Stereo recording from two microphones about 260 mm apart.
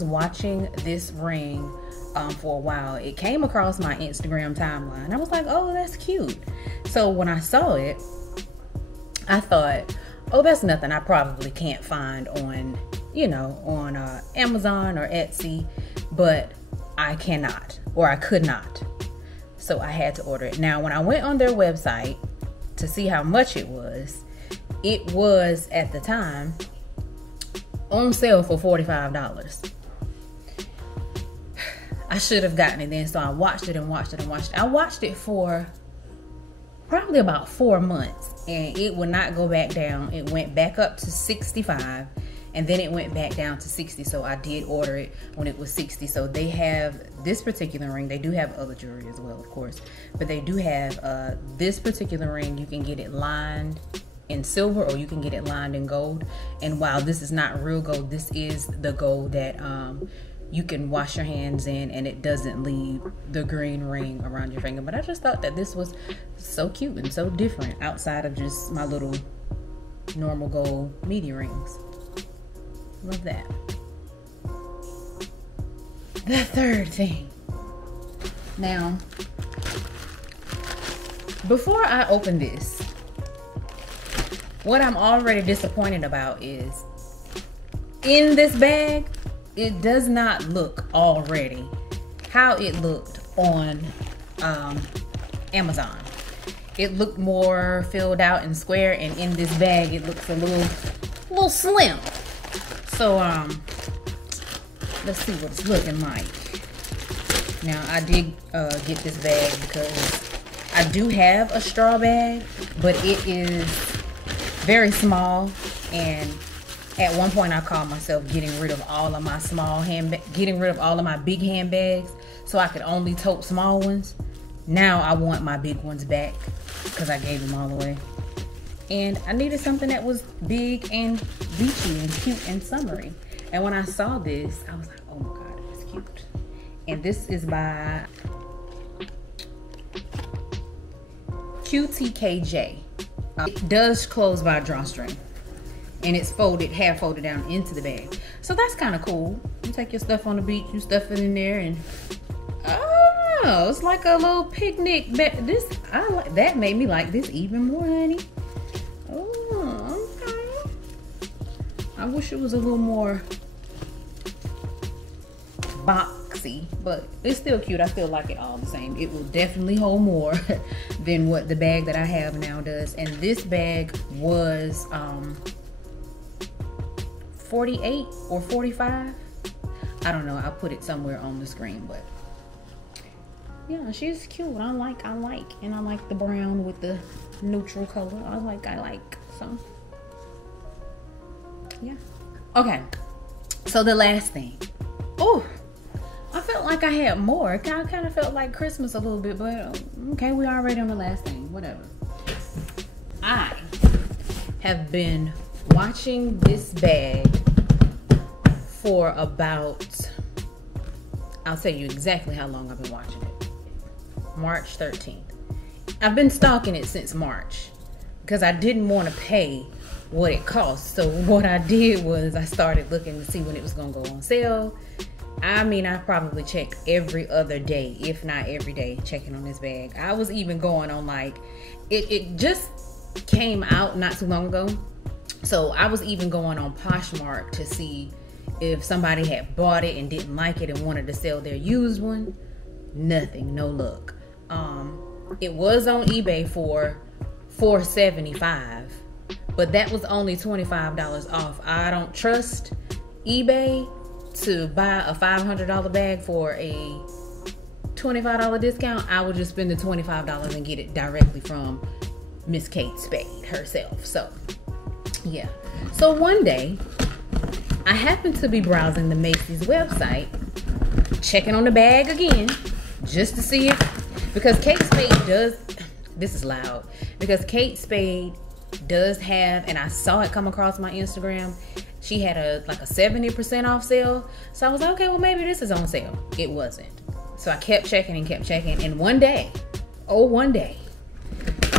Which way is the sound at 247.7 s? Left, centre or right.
Right.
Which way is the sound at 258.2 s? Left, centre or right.
Centre.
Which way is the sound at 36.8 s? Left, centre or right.
Centre.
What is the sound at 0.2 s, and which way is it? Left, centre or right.
Speech, centre.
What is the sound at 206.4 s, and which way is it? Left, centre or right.
Music, centre.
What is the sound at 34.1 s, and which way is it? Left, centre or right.
Speech, centre.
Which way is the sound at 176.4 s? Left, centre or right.
Centre.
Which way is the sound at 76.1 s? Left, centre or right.
Centre.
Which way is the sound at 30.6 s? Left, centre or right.
Centre.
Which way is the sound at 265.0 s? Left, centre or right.
Centre.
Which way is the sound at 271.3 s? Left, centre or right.
Centre.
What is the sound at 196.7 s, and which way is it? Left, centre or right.
A woman's voice, centre.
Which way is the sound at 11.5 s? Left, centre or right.
Left.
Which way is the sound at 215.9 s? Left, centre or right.
Centre.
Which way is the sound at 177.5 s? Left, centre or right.
Centre.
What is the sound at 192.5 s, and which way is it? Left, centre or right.
A woman's voice, centre.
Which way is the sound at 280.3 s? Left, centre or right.
Left.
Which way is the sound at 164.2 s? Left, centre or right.
Centre.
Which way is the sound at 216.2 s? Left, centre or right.
Centre.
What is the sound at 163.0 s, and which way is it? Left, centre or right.
Speech, centre.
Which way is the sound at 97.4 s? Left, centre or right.
Centre.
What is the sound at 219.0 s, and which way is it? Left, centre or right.
Speech, centre.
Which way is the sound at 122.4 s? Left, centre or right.
Centre.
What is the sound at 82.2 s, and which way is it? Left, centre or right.
Speech, centre.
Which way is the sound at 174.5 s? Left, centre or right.
Centre.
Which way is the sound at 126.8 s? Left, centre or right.
Centre.